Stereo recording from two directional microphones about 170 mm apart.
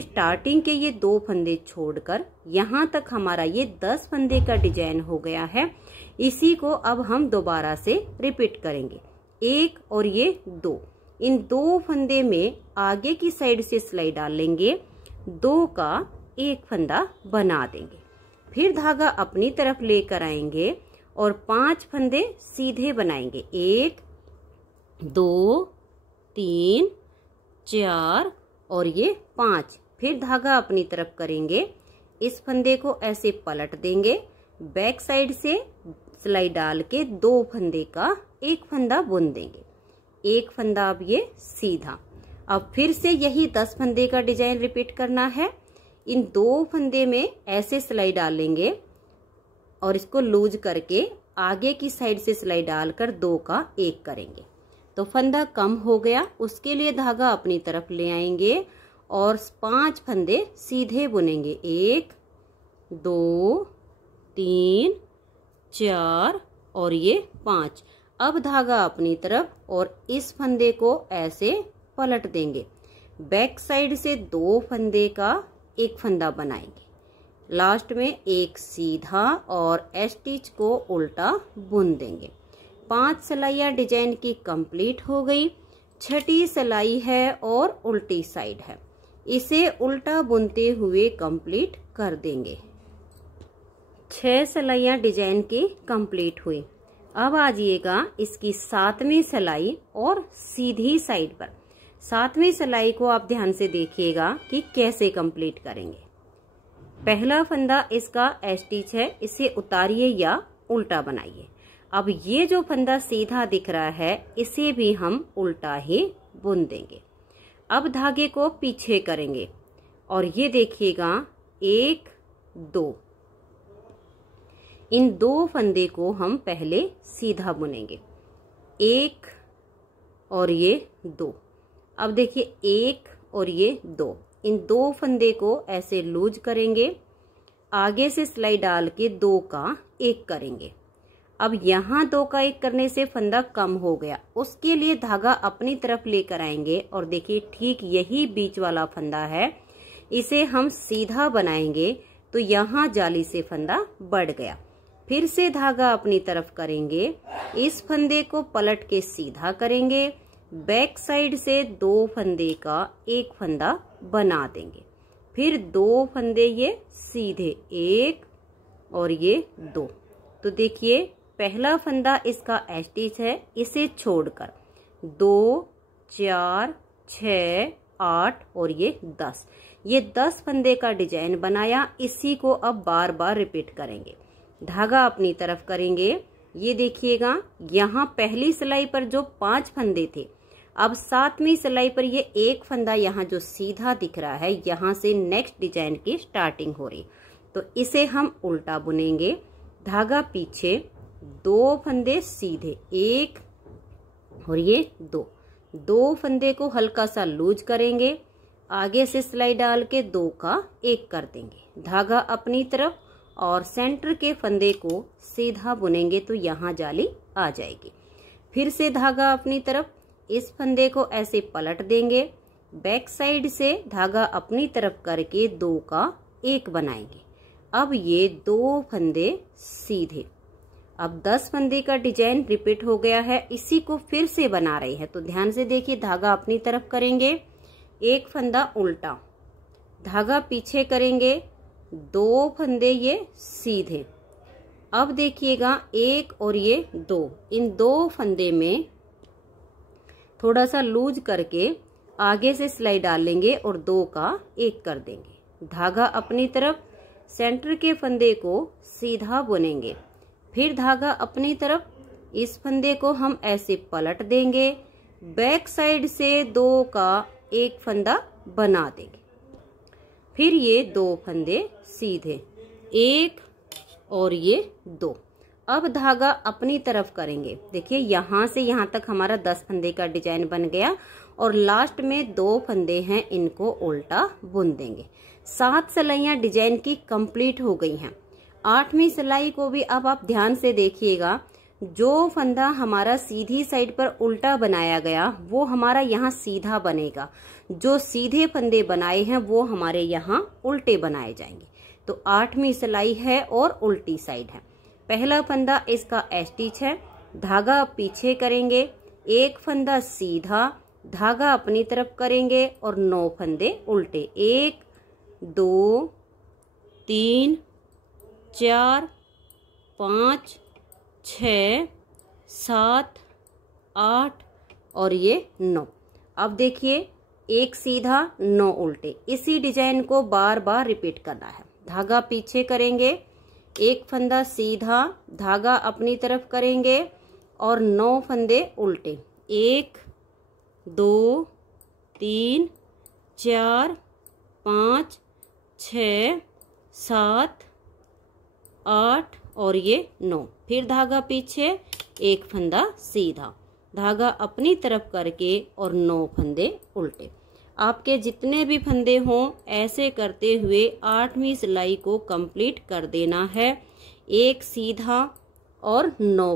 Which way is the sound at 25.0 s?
35° right (ahead or behind).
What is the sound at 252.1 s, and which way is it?
A woman's voice, 15° right (ahead or behind).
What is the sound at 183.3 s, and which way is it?
A woman's voice, 10° right (ahead or behind).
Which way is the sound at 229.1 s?
15° right (ahead or behind).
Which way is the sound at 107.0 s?
10° right (ahead or behind).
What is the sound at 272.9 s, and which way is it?
Speech, 35° right (ahead or behind).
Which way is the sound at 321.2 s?
35° right (ahead or behind).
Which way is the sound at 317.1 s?
35° right (ahead or behind).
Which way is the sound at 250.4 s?
15° right (ahead or behind).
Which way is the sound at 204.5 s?
15° right (ahead or behind).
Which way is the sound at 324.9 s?
20° right (ahead or behind).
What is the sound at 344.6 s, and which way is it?
A woman's voice, 40° right (ahead or behind).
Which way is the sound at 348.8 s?
35° right (ahead or behind).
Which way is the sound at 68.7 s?
20° right (ahead or behind).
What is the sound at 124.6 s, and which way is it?
Speech, 15° right (ahead or behind).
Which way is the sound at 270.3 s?
15° right (ahead or behind).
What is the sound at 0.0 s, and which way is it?
A woman's voice, 15° right (ahead or behind).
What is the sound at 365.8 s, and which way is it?
Speech, 25° right (ahead or behind).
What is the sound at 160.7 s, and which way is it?
Speech, 15° right (ahead or behind).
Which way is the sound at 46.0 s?
15° right (ahead or behind).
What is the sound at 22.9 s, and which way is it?
A woman's voice, 10° right (ahead or behind).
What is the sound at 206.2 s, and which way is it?
Speech, 15° right (ahead or behind).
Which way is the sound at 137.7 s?
15° right (ahead or behind).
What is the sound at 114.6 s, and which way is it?
Speech, 10° right (ahead or behind).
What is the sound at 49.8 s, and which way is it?
A woman's voice, 15° right (ahead or behind).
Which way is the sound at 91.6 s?
20° right (ahead or behind).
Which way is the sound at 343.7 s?
40° right (ahead or behind).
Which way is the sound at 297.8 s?
15° right (ahead or behind).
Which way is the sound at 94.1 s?
10° right (ahead or behind).